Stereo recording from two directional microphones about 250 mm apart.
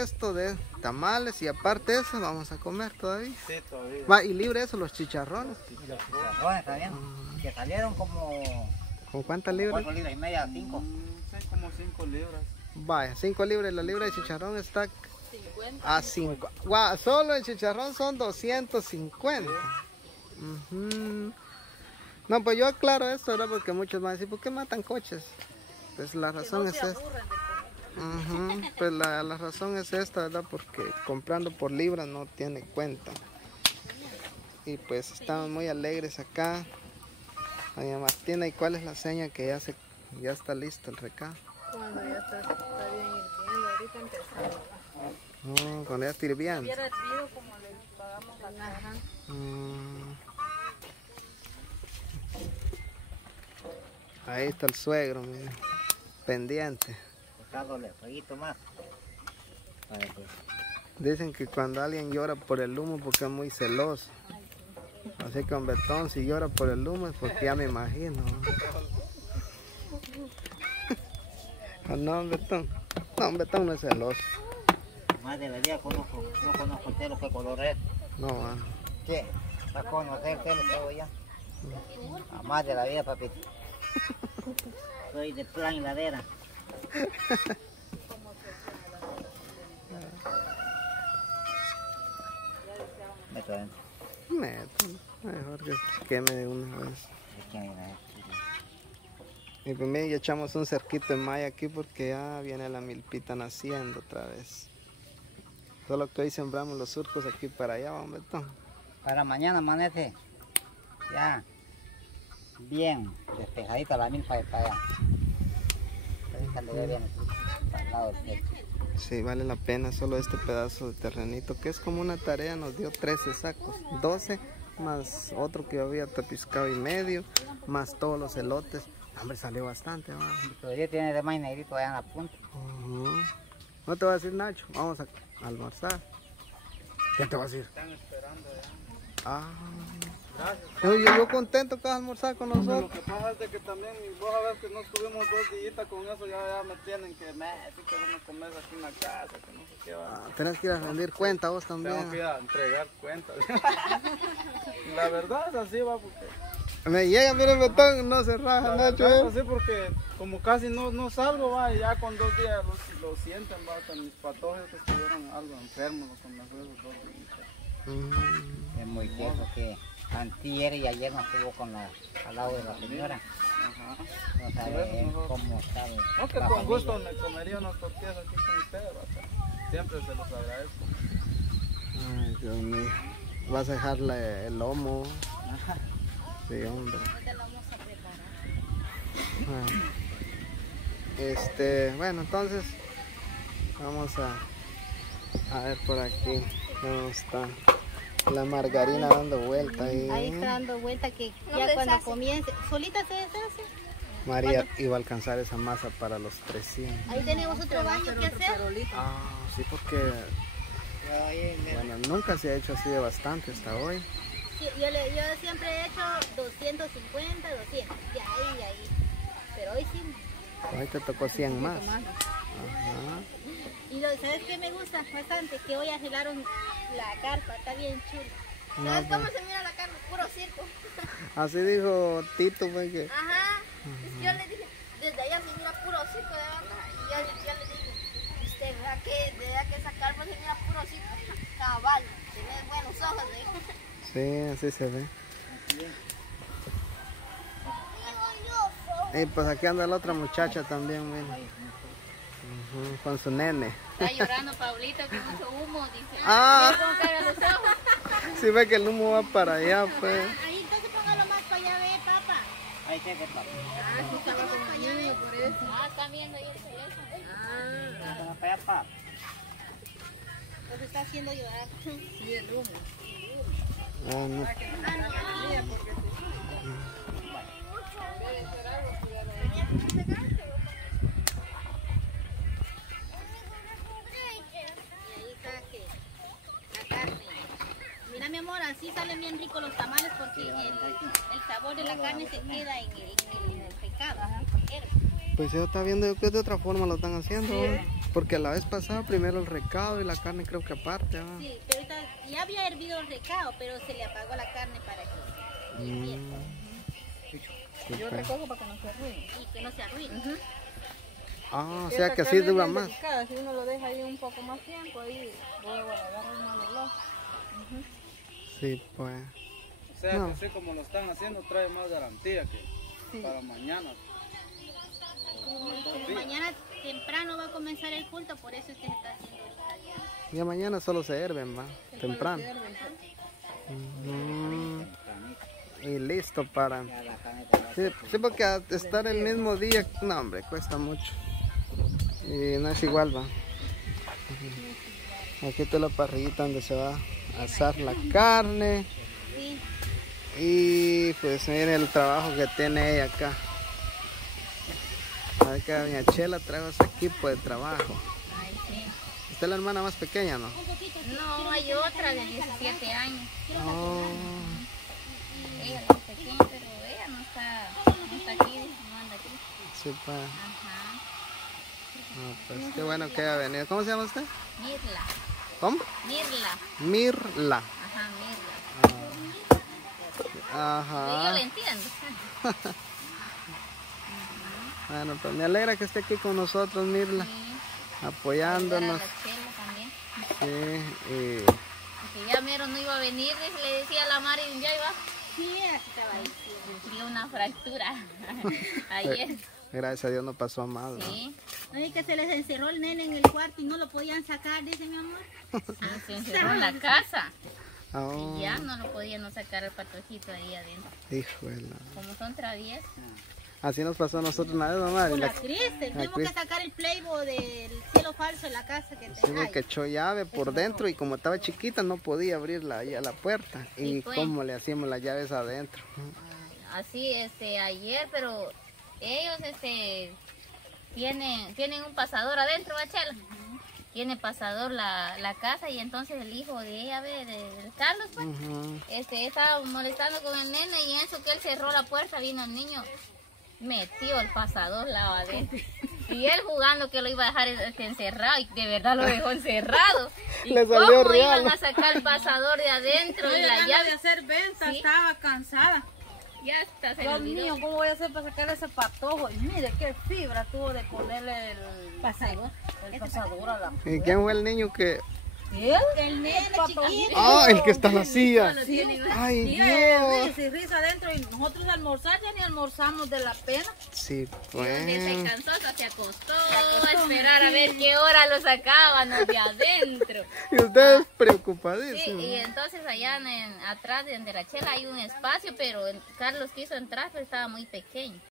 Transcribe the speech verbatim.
Esto de tamales y aparte de eso vamos a comer todavía. Sí, todavía. Va, y libre eso, los chicharrones. Y los chicharrones también, mm. que salieron como... ¿Con cuántas libras? Cuatro libras y media, cinco. Mm, sí, como cinco libras. Vaya, cinco libras, la libra de chicharrón está cincuenta. A cinco. Wow, solo el chicharrón son doscientos cincuenta. Sí. Uh-huh. No, pues yo aclaro esto, ¿verdad? Porque muchos van a decir, ¿por qué matan coches? Pues la razón no es esta. Uh-huh. Pues la, la razón es esta, ¿verdad? Porque comprando por libras no tiene cuenta. Y pues estamos muy alegres acá. Doña Martina, ¿y cuál es la seña que ya se ya está listo el recado? Cuando ya está, está bien hirviendo, ahorita empezamos. Oh, cuando ya está hirviendo. Si hubiera hervido como le pagamos la caja. Mm. Ahí está el suegro, mira, pendiente. Dándole fueguito más. Vale, pues. Dicen que cuando alguien llora por el humo porque es muy celoso. Así que un Betón si llora por el humo es porque ya me imagino. ¿O no, Betón? No, Betón no es celoso. Más debería conozco, no conozco el telo que color es. No, ah. ¿Qué? ¿Vas a conocer el telo que hago ya? A más de la vida, papito. Soy de plan hiladera. Meto adentro. Meto, mejor que queme de una vez. Y pues mira, ya echamos un cerquito de malla aquí porque ya viene la milpita naciendo otra vez. Solo que hoy sembramos los surcos aquí para allá, vamos, Betón. Para mañana amanece ya bien despejadita la milpa de para allá. Sí, vale la pena solo este pedazo de terrenito que es como una tarea. Nos dio trece sacos, doce más otro que había tapiscado y medio, más todos los elotes. Hombre, salió bastante, man. Todavía tiene de más negrito allá en la punta. Uh-huh. No te voy a decir, Nacho, vamos a almorzar. ¿Qué te voy a decir? Están esperando ya. Ah. Gracias. Yo, yo, yo contento que vas a almorzar con nosotros. Lo que pasa es de que también, vos a ver que no estuvimos dos días con eso, ya, ya me tienen que me que no comer aquí en la casa, que no sé qué va. Ah, tenés que ir a rendir cuenta vos también. Tengo que ir a entregar cuentas. La verdad es así, va, porque... Me llega, mire el botón, no se raja, Nacho. Es así porque como casi no, no salgo, va, y ya con dos días lo, lo sienten, va, con mis patojos que estuvieron algo enfermos con las esos dos días. Mm. Es muy queso que antier y ayer nos estuvo con la, al lado de la señora. Ajá. No sabe él cómo está. No, que con gusto me comería unas tortillas aquí con ustedes, va, siempre se los agradezco. Ay, Dios mío. Vas a dejarle el lomo. Ajá. Sí, hombre. Bueno, este, bueno, entonces vamos a, a ver por aquí cómo está la margarina dando vuelta ahí. Ahí está dando vuelta que ya no cuando comience, solita se deshace. María cuando... iba a alcanzar esa masa para los trescientos. Ahí tenemos otro baño que hacer. Ah, sí, porque bueno, nunca se ha hecho así de bastante hasta hoy. Yo, le, yo siempre he hecho doscientos cincuenta, doscientos, y ahí, y ahí. Pero hoy sí. Hoy te tocó cien más. más. Ajá. Y lo, ¿sabes qué me gusta bastante? Que hoy arreglaron la carpa, está bien chula. ¿Sabes no, cómo pues... se mira la carpa? Puro circo. Así dijo Tito, pues que... Ajá. Ajá. Es que yo le dije, desde allá se mira puro circo de verdad. Y yo, yo le dije, usted vea que desde que esa carpa se mira puro circo. Cabal, se ve buenos ojos, ¿eh? Sí, así se ve. Y pues aquí anda la otra muchacha también, miren. Uh-huh, con su nene. Está llorando Paulita con mucho humo, dice. Ah. Los ojos. Sí ve que el humo va para allá, pues. Ah, ahí entonces póngalo más para allá, ve, papá. Ahí te ve, papá. Ah, sí estaba con para allá, ve, por eso. Ah, están viendo ahí el teléfono. Ah. Para allá, papá. Pues está haciendo llorar. Sí, el humo. Ah, no. Para que no se vaya porque se... Mira mi amor, así salen bien ricos los tamales porque el, el sabor de la carne se queda en el, en el pescado. Pues yo está viendo que de otra forma lo están haciendo, sí. Porque la vez pasada primero el recado y la carne creo que aparte. ¿Ah? Sí, pero ahorita ya había hervido el recado, pero se le apagó la carne para que hirviera. Mm. Yo recojo para que no se arruine. Y que no se arruine. Uh-huh. Ah, o sea que así dura más. Delicada. Si uno lo deja ahí un poco más tiempo, ahí luego le agarra más dolor. Uh-huh. Sí, pues. O sea no. Que así como lo están haciendo trae más garantía que sí. Para mañana. Como mañana temprano va a comenzar el culto, por eso es que se está haciendo ahorita. Ya mañana solo se herven, va. El temprano. Uh-huh. Y listo para... Sí, sí, porque estar el mismo día, no hombre, cuesta mucho. Y no es igual, va. Aquí está la parrillita donde se va a asar la carne. Y pues miren el trabajo que tiene ella acá. A ver que doña Chela trae su equipo de trabajo. ¿Usted es la hermana más pequeña, no? No, hay otra de diecisiete años. Oh. Ella es pequeña, pero ella no está, no está aquí, no anda aquí. Sí, pa. Ajá. Oh, pues qué bueno que haya venido. ¿Cómo se llama usted? Mirla. ¿Cómo? Mirla. Mirla. Ajá, Mirla. Ah. Ajá. Yo le entiendo. Bueno, pues me alegra que esté aquí con nosotros, Mirla. Sí. Apoyándonos. A la Chela también. Sí. Y... que ya mero no iba a venir, le decía a la Mari, ya iba. Sí, así estaba ahí. Sufrió una fractura ayer. Gracias a Dios no pasó a más. Sí. Oye, que se les encerró el nene en el cuarto y no lo podían sacar, dice mi amor. Sí, se encerró en la casa. Oh. Y ya no lo podían sacar al patojito ahí adentro. Híjole. Como son traviesos. Así nos pasó a nosotros una vez, mamá. Con la, la Cristel, tuvimos que sacar el Playboy del cielo falso en la casa que tenía. Sí, porque echó llave por dentro y como estaba chiquita no podía abrir la, la puerta. Sí, y pues. Cómo le hacíamos las llaves adentro. Así, este, ayer, pero ellos, este, tienen, tienen un pasador adentro, Chela. Uh-huh. Tiene pasador la, la casa y entonces el hijo de ella, de, de, de Carlos, pues, uh-huh. este, estaba molestando con el nene y en eso que él cerró la puerta, vino el niño. Metió el pasador lado adentro. Y él jugando que lo iba a dejar encerrado y de verdad lo dejó encerrado. Y le salió cómo real. Iban a sacar el pasador de adentro no, y la llave de hacer venta, ¿sí? Estaba cansada. Ya está, se Dios mío, ¿cómo voy a hacer para sacar ese patojo? Y mire qué fibra tuvo de ponerle el pasador, el pasador a la puerta. ¿Y quién fue el niño que...? ¿Él? El nene chiquito. Ah, el que está en la silla. Sí. Ay, sí, Dios. Sí, risa adentro y nosotros almorzar ya ni almorzamos de la pena. Sí, pues. Y se cansó, se acostó a esperar a ver qué hora lo sacaban de adentro. Y ustedes ah. preocupadísimos. Sí, y entonces allá en, atrás de la Chela hay un espacio, pero Carlos quiso entrar, pero estaba muy pequeño.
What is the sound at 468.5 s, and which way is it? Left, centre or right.
Speech, right.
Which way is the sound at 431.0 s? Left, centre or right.
Centre.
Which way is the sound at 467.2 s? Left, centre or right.
Centre.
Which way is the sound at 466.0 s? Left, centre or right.
Right.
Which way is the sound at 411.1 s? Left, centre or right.
Centre.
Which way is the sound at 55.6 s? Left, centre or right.
Left.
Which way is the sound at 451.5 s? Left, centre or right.
Centre.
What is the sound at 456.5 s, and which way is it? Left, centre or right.
Speech, right.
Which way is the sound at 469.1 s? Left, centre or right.
Centre.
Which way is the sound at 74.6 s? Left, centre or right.
Centre.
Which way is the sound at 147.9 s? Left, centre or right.
Left.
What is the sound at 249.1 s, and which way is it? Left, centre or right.
Speech, centre.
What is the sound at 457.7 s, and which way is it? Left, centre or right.
Speech, centre.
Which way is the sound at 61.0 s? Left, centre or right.
Centre.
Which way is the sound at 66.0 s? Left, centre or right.
Centre.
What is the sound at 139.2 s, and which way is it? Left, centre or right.
Speech, centre.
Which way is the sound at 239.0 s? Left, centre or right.
Centre.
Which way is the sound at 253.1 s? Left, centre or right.
Centre.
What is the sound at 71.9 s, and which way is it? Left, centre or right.
Speech, centre.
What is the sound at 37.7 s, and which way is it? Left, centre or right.
Speech, centre.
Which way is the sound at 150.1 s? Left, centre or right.
Centre.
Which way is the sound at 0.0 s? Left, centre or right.
Centre.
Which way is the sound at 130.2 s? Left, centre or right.
Left.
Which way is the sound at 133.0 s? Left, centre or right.
Left.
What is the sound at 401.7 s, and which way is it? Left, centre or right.
Speech, left.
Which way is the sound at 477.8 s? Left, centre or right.
Centre.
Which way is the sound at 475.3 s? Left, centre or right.
Right.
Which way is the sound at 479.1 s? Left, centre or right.
Centre.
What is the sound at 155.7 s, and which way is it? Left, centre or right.
Speech, centre.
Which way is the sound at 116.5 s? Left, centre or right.
Centre.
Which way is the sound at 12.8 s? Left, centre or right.
Centre.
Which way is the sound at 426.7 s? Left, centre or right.
Centre.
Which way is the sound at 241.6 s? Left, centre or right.
Centre.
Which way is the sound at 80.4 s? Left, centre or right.
Left.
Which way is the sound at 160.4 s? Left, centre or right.
Centre.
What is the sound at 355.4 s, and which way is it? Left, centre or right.
Speech, centre.